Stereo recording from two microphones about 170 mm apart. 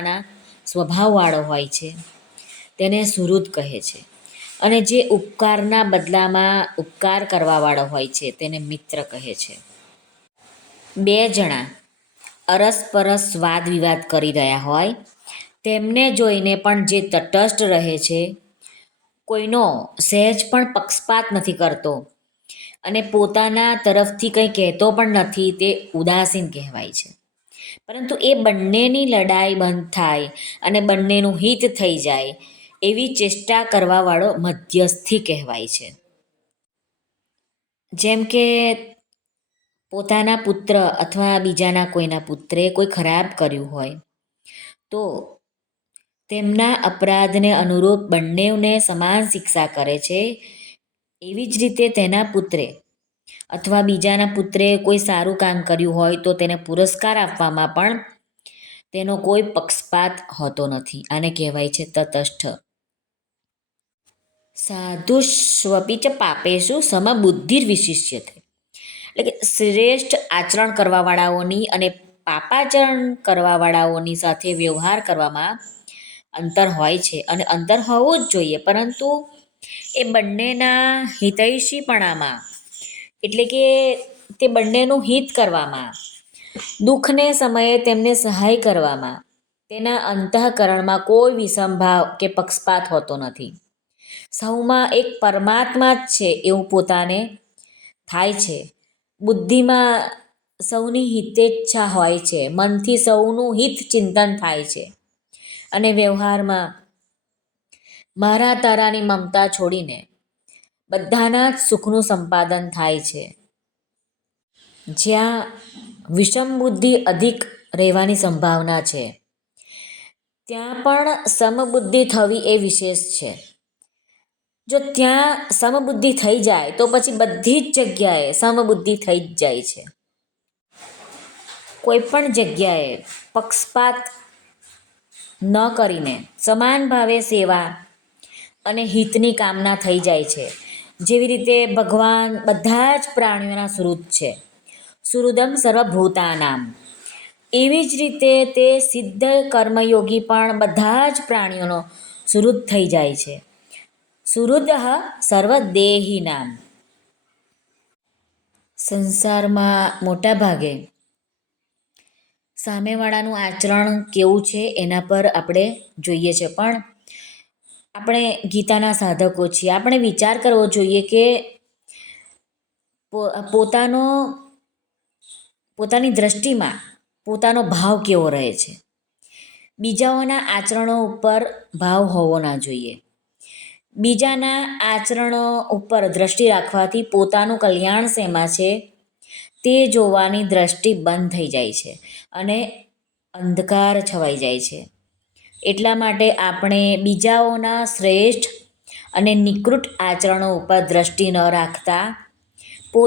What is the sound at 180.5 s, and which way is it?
Speech, 40° left (ahead or behind).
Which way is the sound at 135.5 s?
30° left (ahead or behind).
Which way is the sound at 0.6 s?
35° left (ahead or behind).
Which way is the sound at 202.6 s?
40° left (ahead or behind).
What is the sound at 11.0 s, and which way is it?
A woman's voice, 35° left (ahead or behind).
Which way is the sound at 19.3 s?
35° left (ahead or behind).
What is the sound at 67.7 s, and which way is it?
A woman's voice, 35° left (ahead or behind).